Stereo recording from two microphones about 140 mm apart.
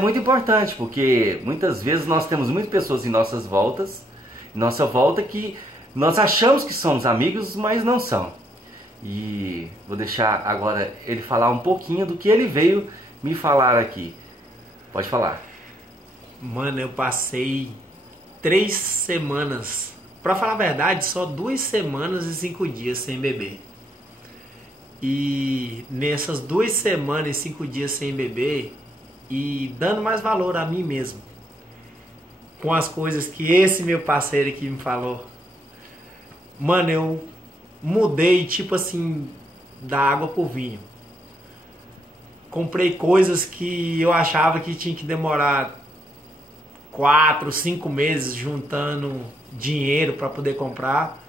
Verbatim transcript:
Muito importante, porque muitas vezes nós temos muitas pessoas em nossas voltas, em nossa volta, que nós achamos que somos amigos, mas não são. E vou deixar agora ele falar um pouquinho do que ele veio me falar aqui. Pode falar. Mano, eu passei três semanas, pra falar a verdade, só duas semanas e cinco dias sem beber. E nessas duas semanas e cinco dias sem beber, e dando mais valor a mim mesmo, com as coisas que esse meu parceiro aqui me falou. Mano, eu mudei, tipo assim, da água pro vinho. Comprei coisas que eu achava que tinha que demorar quatro, cinco meses juntando dinheiro para poder comprar.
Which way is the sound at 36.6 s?
10° right (ahead or behind).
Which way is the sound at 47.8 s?
10° right (ahead or behind).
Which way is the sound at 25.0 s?
75° right (ahead or behind).